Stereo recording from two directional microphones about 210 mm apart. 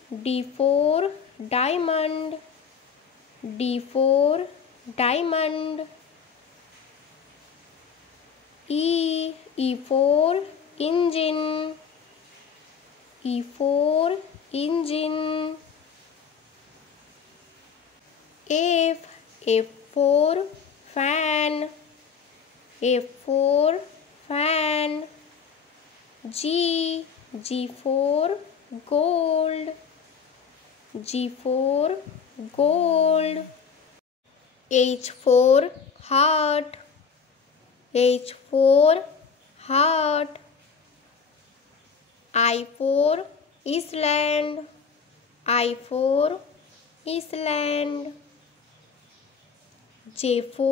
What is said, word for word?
D for diamond, D for diamond. E, E for engine, E for engine. F, F for fan, F for fan. G, G for gold, G for gold. H for heart, H for heart. I for Iceland, I for Iceland. J for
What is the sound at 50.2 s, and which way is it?
A child's voice, 30° left (ahead or behind).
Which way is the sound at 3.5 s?
30° left (ahead or behind).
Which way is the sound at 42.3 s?
30° left (ahead or behind).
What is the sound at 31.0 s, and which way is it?
Speech, 30° left (ahead or behind).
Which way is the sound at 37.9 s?
30° left (ahead or behind).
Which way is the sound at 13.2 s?
30° left (ahead or behind).